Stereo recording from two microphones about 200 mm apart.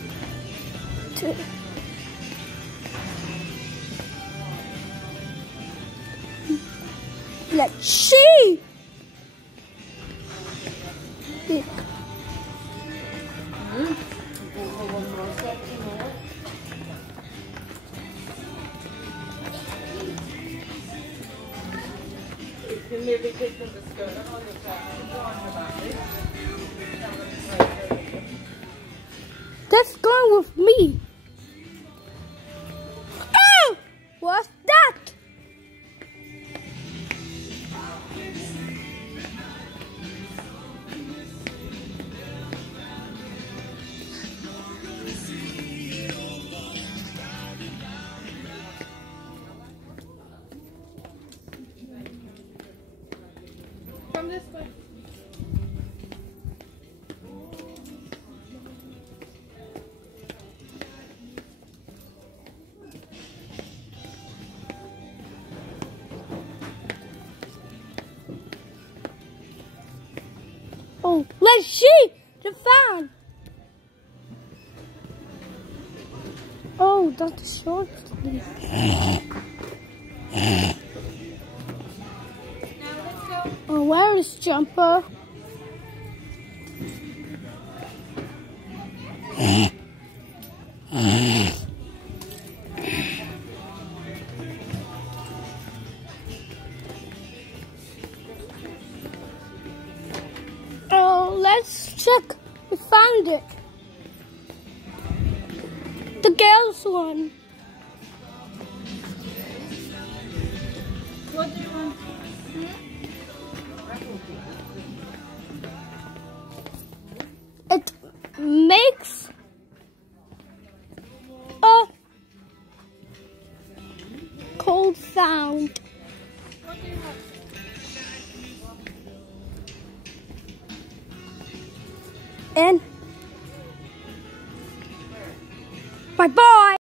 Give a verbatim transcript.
Two. Let's see. Big. Can maybe take them to skirt and all your classes. That's going with me. Oh! What's that? Come this way. Oh, let's see the fan. Oh, that's the short sleeve. Oh, where is Jumper? Oh, let's check. We found it. The girls' one. What do you want? Hmm? It makes a cold sound. What do you want? And bye bye.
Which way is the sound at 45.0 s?
50° left (ahead or behind).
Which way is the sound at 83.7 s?
20° left (ahead or behind).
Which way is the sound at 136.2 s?
10° right (ahead or behind).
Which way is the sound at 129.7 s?
40° left (ahead or behind).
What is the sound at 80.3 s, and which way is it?
Dog, 35° left (ahead or behind).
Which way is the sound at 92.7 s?
40° left (ahead or behind).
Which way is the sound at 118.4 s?
25° left (ahead or behind).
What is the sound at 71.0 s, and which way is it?
Speech, 20° left (ahead or behind).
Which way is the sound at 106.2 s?
30° left (ahead or behind).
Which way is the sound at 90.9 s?
25° left (ahead or behind).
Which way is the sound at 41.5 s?
40° right (ahead or behind).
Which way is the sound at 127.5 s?
55° left (ahead or behind).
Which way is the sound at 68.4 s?
50° right (ahead or behind).